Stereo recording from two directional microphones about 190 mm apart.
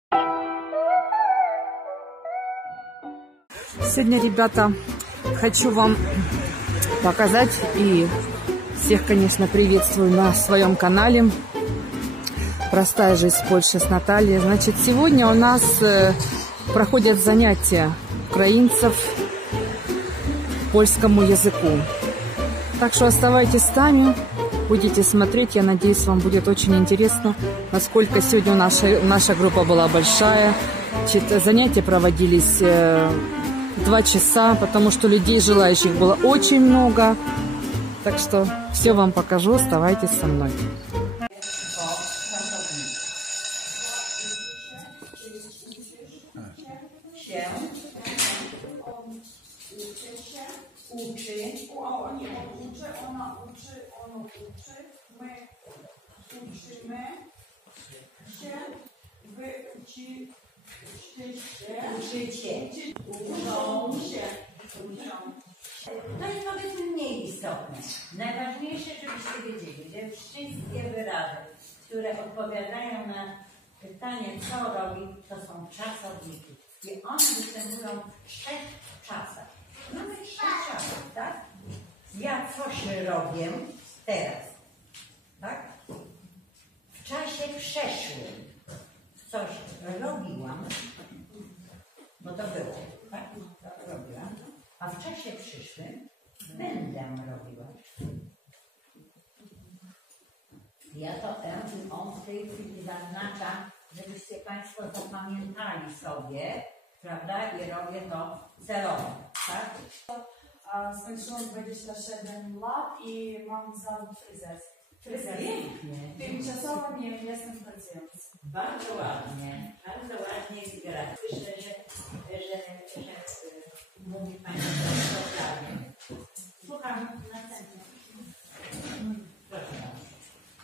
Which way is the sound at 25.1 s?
20° right (ahead or behind).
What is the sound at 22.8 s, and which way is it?
Speech, 20° right (ahead or behind).